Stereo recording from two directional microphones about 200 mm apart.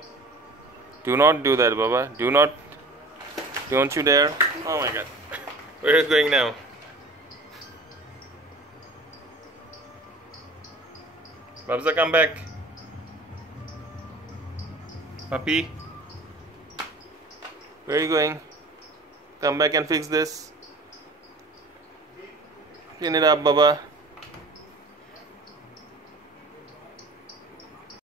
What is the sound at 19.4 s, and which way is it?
A man's voice, 15° right (ahead or behind).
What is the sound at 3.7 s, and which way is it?
Speech, 15° right (ahead or behind).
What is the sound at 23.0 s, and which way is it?
Speech, 20° right (ahead or behind).